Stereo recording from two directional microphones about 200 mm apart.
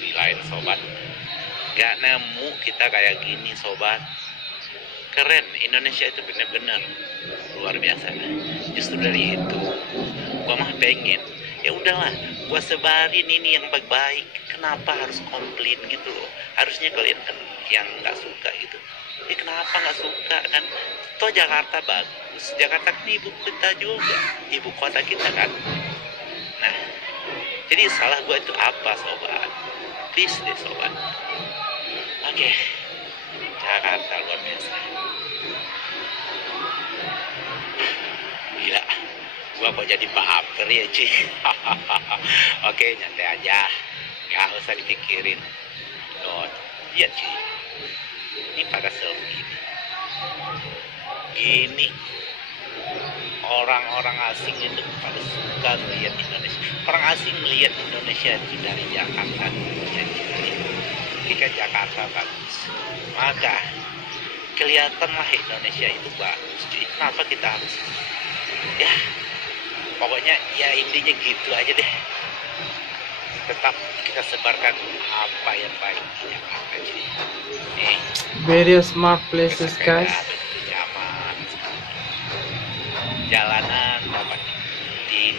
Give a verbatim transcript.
di lain sobat. Gak nemu kita kayak gini sobat. Keren, Indonesia itu benar-benar luar biasa. Justru dari itu gua mah pengen, ya udahlah, gua sebarin ini yang baik-baik. Kenapa harus komplain gitu loh? Harusnya kalian kan yang nggak suka gitu. Ya kenapa nggak suka kan? Toh Jakarta bagus. Jakarta kan ibu kita juga, ibu kota kita kan. Nah, jadi salah gua itu apa sobat? Please deh sobat. Oke, okay. Jakarta luar biasa. Gila, gua kok jadi baper ya cuy. Oke, nyantai aja, nggak usah dipikirin. Tuh, lihat cuy, ini pada selfie gini. Orang-orang asing itu pada suka melihat Indonesia. Orang asing melihat Indonesia itu dari Jakarta. Ketika Jakarta bagus, maka kelihatanlah Indonesia itu bagus. Jadi kenapa kita harus, ya pokoknya ya intinya gitu aja deh. Tetap kita sebarkan apa yang baik di Jakarta. Nih, very smart places guys. Jalanan dapat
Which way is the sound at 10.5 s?
40° left (ahead or behind).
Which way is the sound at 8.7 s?
40° left (ahead or behind).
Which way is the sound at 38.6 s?
40° left (ahead or behind).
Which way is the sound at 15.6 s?
40° left (ahead or behind).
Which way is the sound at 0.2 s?
45° left (ahead or behind).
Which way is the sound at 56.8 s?
40° left (ahead or behind).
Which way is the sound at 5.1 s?
45° left (ahead or behind).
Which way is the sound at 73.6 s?
45° left (ahead or behind).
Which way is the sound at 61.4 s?
45° left (ahead or behind).